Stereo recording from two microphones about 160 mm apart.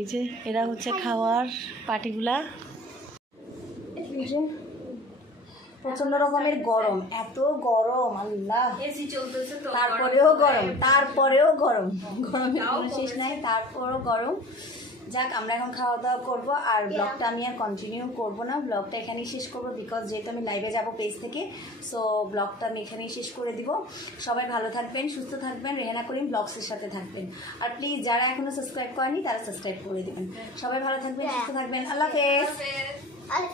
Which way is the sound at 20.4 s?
25° left (ahead or behind).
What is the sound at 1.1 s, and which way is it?
Speech, 20° right (ahead or behind).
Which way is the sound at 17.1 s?
20° left (ahead or behind).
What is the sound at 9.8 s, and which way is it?
A woman's voice, 20° left (ahead or behind).